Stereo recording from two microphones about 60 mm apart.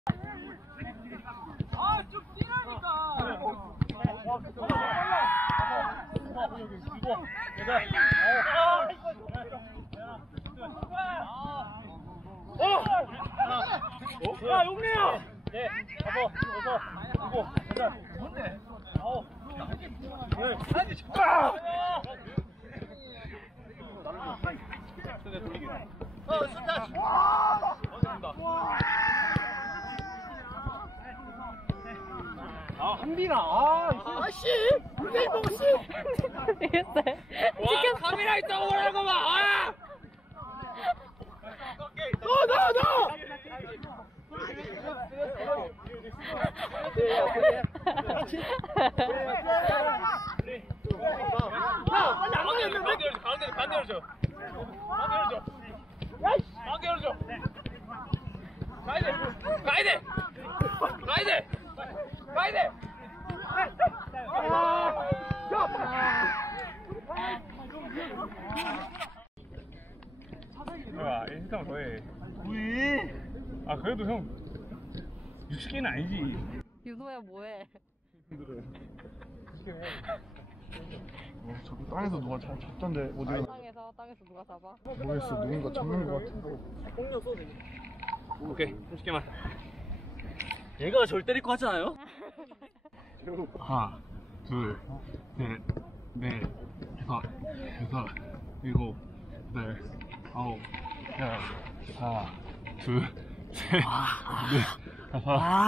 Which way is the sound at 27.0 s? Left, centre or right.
Left.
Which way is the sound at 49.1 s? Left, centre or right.
Left.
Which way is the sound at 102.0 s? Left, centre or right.
Centre.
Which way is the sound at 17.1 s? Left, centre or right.
Right.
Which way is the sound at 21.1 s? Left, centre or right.
Centre.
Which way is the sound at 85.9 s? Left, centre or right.
Left.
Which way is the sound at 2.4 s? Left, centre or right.
Right.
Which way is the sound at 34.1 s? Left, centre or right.
Centre.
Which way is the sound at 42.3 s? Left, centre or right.
Left.